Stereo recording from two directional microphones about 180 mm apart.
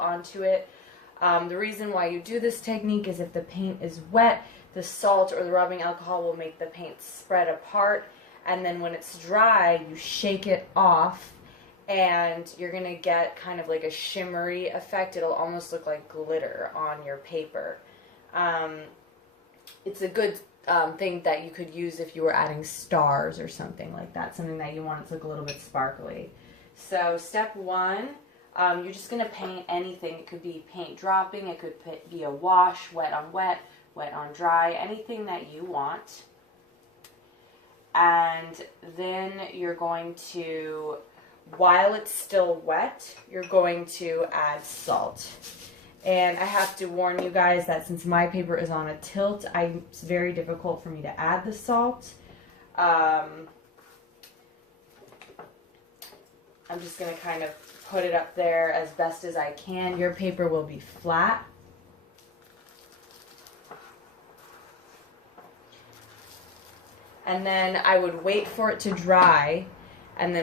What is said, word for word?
onto it. Um, the reason why you do this technique is if the paint is wet, the salt or the rubbing alcohol will make the paint spread apart, and then when it's dry, you shake it off, and you're going to get kind of like a shimmery effect. It'll almost look like glitter on your paper. Um, it's a good um, thing that you could use if you were adding stars or something like that, something that you want it to look a little bit sparkly. So step one, um, you're just going to paint anything. It could be paint dropping, it could be a wash, wet on wet, wet on dry, anything that you want. And then you're going to, while it's still wet, you're going to add salt. And I have to warn you guys that since my paper is on a tilt, I, it's very difficult for me to add the salt. Um, I'm just going to kind of put it up there as best as I can. Your paper will be flat. And then I would wait for it to dry, and then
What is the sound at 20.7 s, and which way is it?
A woman's voice, 55° left (ahead or behind).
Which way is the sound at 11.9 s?
50° left (ahead or behind).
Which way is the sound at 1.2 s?
55° left (ahead or behind).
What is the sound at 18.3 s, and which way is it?
A woman's voice, 50° left (ahead or behind).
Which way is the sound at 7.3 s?
45° left (ahead or behind).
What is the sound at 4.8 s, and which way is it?
A woman's voice, 55° left (ahead or behind).